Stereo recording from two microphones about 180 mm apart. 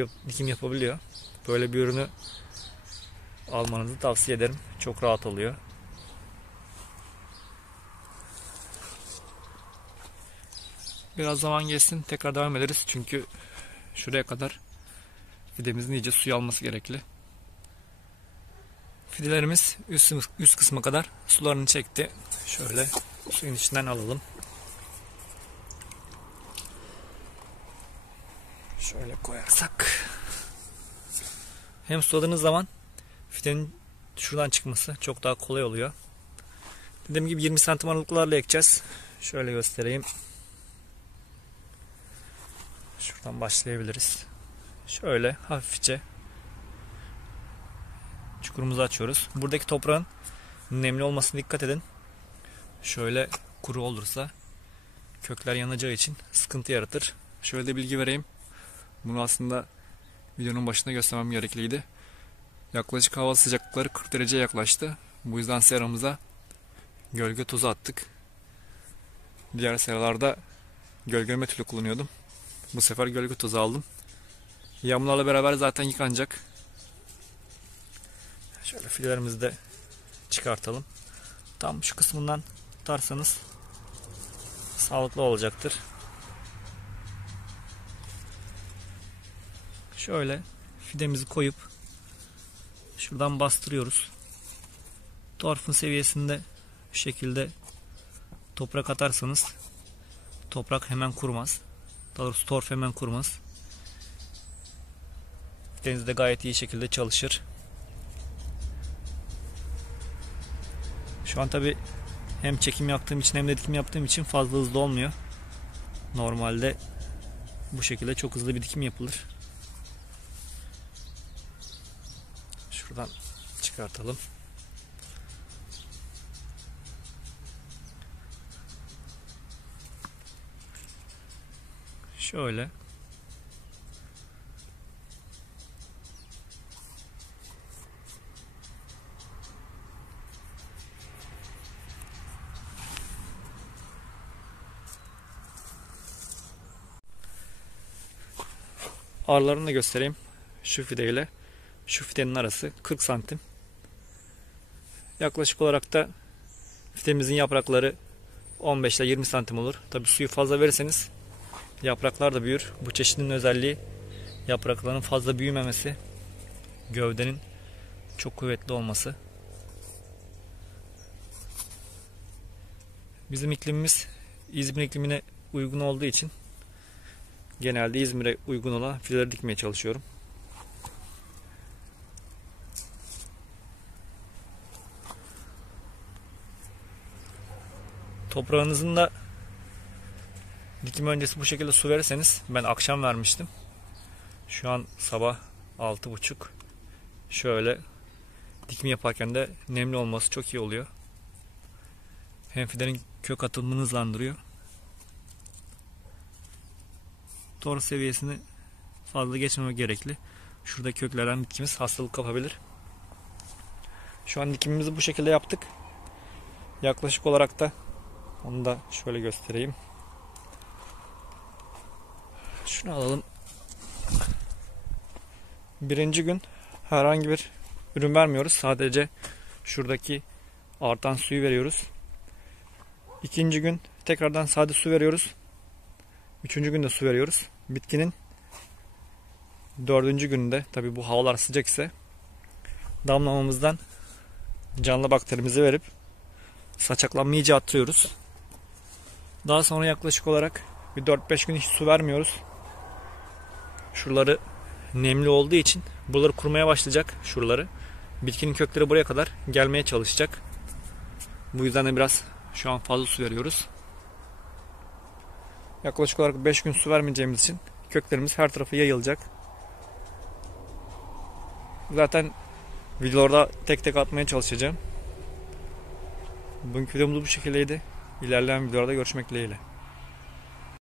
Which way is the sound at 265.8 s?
25° right (ahead or behind).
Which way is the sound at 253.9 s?
10° right (ahead or behind).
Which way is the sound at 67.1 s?
Centre (ahead or behind).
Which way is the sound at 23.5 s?
Centre (ahead or behind).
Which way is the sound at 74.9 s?
5° right (ahead or behind).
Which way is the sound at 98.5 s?
Centre (ahead or behind).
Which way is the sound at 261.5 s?
10° right (ahead or behind).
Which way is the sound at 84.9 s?
5° left (ahead or behind).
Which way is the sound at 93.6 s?
Centre (ahead or behind).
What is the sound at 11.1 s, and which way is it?
Speech, 5° right (ahead or behind).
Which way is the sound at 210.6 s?
5° left (ahead or behind).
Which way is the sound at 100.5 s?
Centre (ahead or behind).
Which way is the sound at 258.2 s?
10° right (ahead or behind).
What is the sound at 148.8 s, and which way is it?
Speech, centre (ahead or behind).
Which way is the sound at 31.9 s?
5° left (ahead or behind).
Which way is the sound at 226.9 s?
15° right (ahead or behind).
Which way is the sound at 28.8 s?
15° right (ahead or behind).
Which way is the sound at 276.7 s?
10° right (ahead or behind).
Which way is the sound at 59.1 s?
15° right (ahead or behind).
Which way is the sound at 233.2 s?
5° right (ahead or behind).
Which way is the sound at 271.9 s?
5° right (ahead or behind).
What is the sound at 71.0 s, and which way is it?
Speech, 5° right (ahead or behind).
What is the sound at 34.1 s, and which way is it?
Speech, centre (ahead or behind).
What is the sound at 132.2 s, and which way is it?
Speech, 5° right (ahead or behind).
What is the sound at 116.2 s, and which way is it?
Speech, 5° right (ahead or behind).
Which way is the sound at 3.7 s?
10° right (ahead or behind).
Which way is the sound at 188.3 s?
10° right (ahead or behind).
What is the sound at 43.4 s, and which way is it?
Speech, 15° right (ahead or behind).